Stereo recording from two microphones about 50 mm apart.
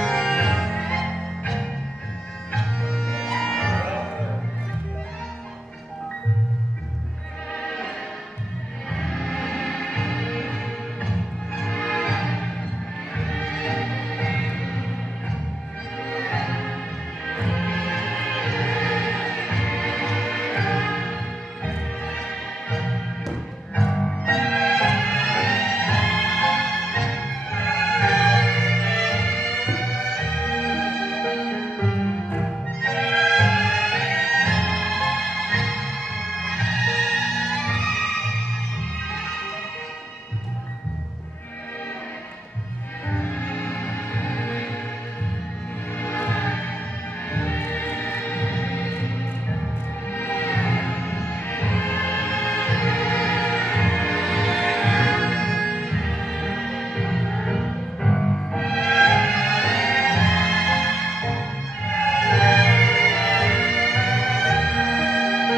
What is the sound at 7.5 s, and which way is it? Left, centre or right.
Music, centre.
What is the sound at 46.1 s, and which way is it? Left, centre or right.
Music, left.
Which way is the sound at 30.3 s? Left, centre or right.
Left.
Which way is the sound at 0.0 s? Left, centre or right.
Centre.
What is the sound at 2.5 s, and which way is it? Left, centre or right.
Music, centre.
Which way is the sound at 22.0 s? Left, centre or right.
Centre.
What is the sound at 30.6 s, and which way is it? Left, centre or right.
Music, centre.